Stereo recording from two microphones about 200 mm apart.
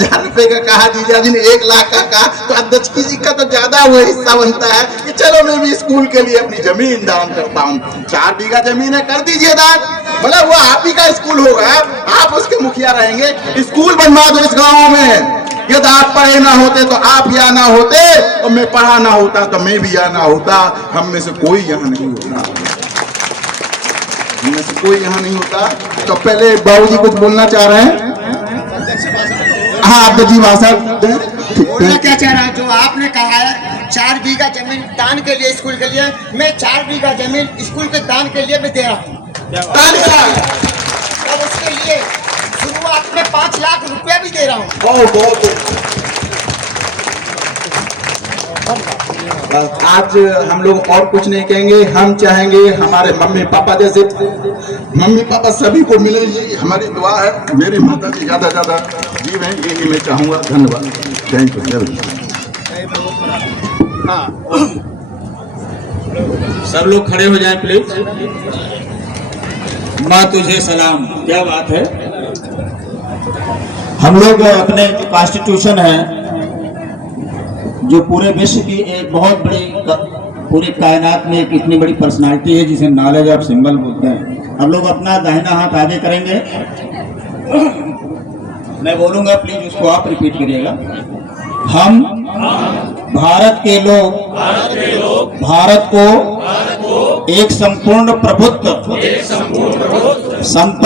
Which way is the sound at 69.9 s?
55° right (ahead or behind).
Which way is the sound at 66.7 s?
55° right (ahead or behind).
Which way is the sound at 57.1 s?
10° right (ahead or behind).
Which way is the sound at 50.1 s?
50° right (ahead or behind).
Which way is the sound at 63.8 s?
40° right (ahead or behind).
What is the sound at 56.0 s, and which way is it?
A man's voice, 30° right (ahead or behind).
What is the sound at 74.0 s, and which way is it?
A man's voice, 15° right (ahead or behind).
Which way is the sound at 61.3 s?
10° right (ahead or behind).